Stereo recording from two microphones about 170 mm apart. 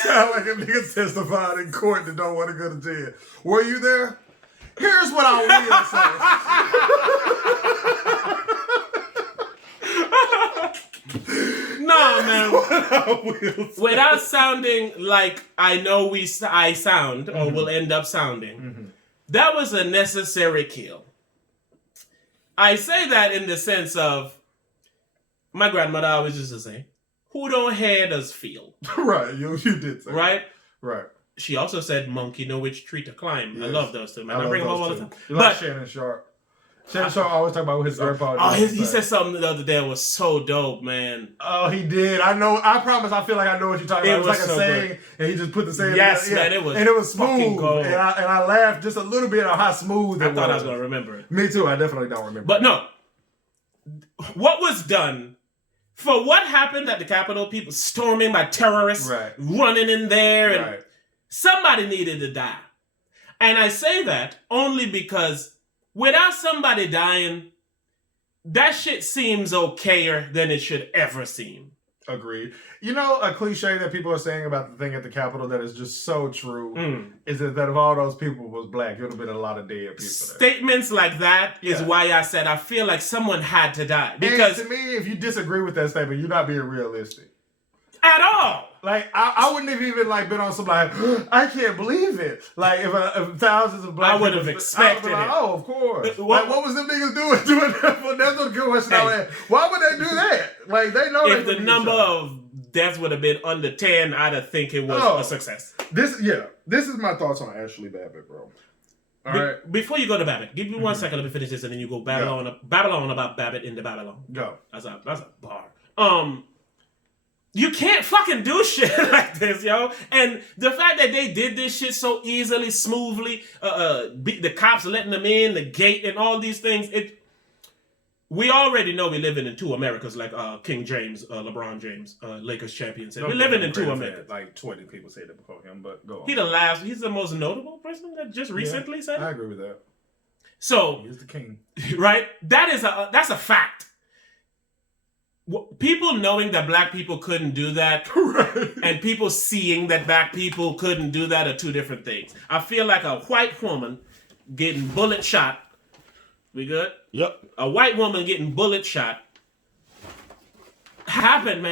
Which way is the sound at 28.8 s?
10° right (ahead or behind).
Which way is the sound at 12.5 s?
15° right (ahead or behind).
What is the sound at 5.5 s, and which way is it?
A man's voice, 20° left (ahead or behind).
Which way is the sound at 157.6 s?
20° left (ahead or behind).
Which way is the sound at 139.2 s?
10° right (ahead or behind).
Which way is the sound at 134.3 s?
10° right (ahead or behind).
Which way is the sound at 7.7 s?
10° right (ahead or behind).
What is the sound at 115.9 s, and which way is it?
Speech, 20° left (ahead or behind).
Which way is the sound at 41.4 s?
10° right (ahead or behind).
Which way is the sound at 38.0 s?
20° left (ahead or behind).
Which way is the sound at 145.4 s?
20° left (ahead or behind).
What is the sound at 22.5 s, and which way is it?
A man's voice, 20° left (ahead or behind).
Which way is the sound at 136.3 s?
20° left (ahead or behind).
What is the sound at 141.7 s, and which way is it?
Speech, 20° left (ahead or behind).